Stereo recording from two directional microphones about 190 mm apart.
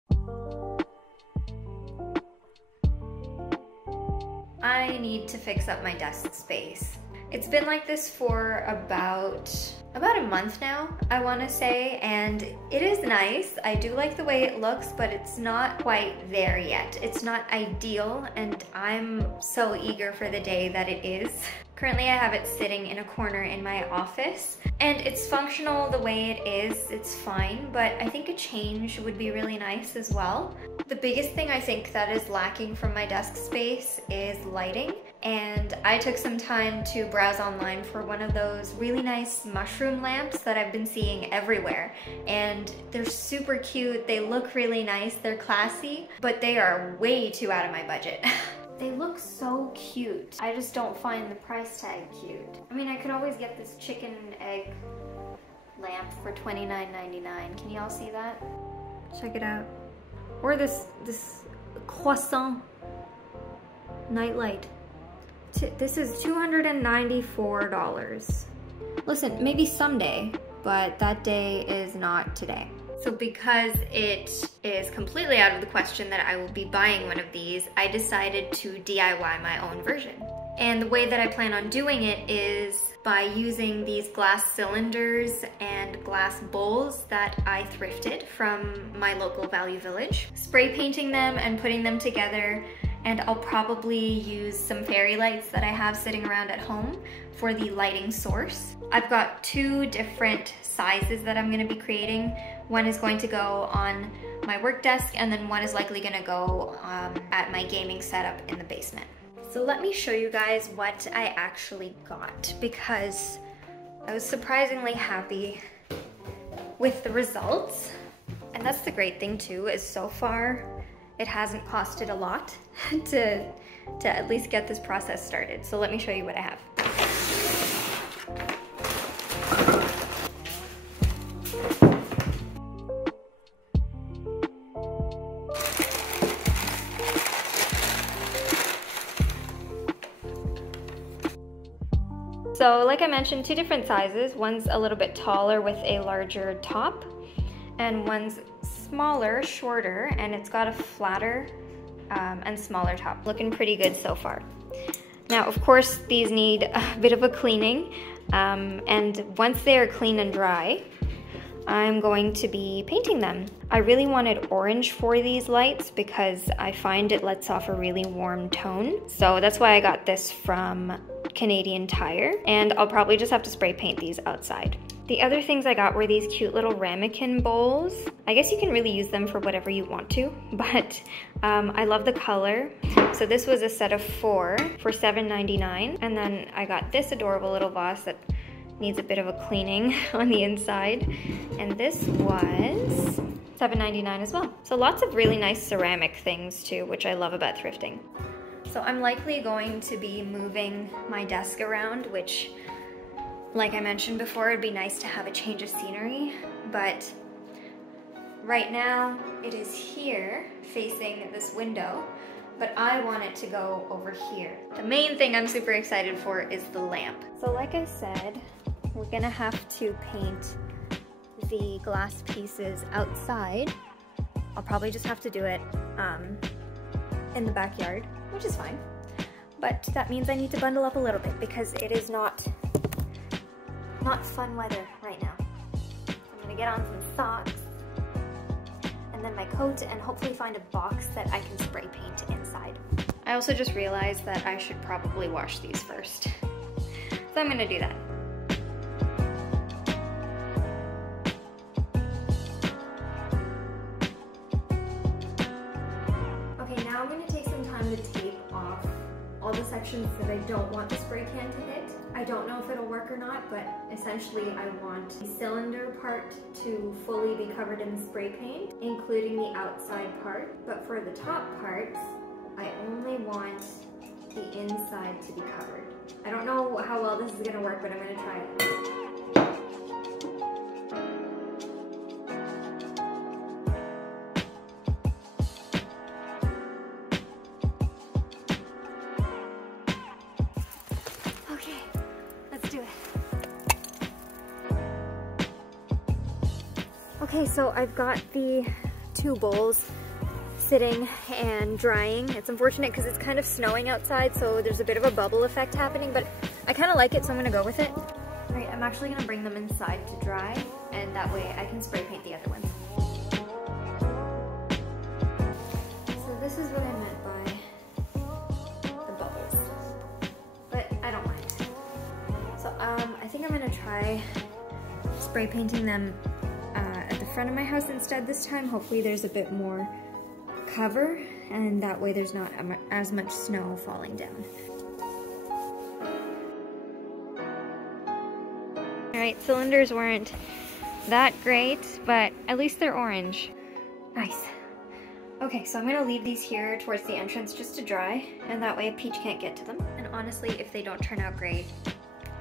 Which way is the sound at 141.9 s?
Centre (ahead or behind).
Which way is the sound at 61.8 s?
5° right (ahead or behind).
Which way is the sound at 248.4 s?
Centre (ahead or behind).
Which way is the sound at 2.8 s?
Centre (ahead or behind).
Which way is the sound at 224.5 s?
Centre (ahead or behind).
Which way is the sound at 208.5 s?
5° right (ahead or behind).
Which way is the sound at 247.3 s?
10° left (ahead or behind).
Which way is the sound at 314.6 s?
Centre (ahead or behind).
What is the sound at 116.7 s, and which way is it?
Speech, 10° left (ahead or behind).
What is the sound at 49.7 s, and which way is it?
A woman's voice, centre (ahead or behind).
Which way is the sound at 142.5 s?
5° right (ahead or behind).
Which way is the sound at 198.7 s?
10° left (ahead or behind).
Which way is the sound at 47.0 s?
15° left (ahead or behind).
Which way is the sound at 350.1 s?
10° left (ahead or behind).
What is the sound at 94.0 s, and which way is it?
Speech, 15° left (ahead or behind).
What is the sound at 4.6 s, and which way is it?
A woman's voice, 10° left (ahead or behind).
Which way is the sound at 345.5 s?
15° right (ahead or behind).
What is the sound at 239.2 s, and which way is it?
Music, 10° left (ahead or behind).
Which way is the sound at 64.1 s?
5° right (ahead or behind).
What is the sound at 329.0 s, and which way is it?
Speech, 15° left (ahead or behind).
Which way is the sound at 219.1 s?
Centre (ahead or behind).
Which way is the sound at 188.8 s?
5° right (ahead or behind).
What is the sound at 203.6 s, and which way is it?
A woman's voice, 10° left (ahead or behind).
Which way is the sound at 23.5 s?
10° left (ahead or behind).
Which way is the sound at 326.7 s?
Centre (ahead or behind).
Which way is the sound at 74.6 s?
70° right (ahead or behind).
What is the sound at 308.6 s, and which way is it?
Music, 10° left (ahead or behind).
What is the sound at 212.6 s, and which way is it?
Music, 15° right (ahead or behind).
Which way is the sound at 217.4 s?
10° right (ahead or behind).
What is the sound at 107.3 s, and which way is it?
A woman's voice, 15° left (ahead or behind).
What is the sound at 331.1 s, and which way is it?
A woman's voice, 10° left (ahead or behind).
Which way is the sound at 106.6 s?
15° left (ahead or behind).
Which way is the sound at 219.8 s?
15° left (ahead or behind).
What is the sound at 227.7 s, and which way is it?
A woman's voice, centre (ahead or behind).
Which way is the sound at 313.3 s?
Centre (ahead or behind).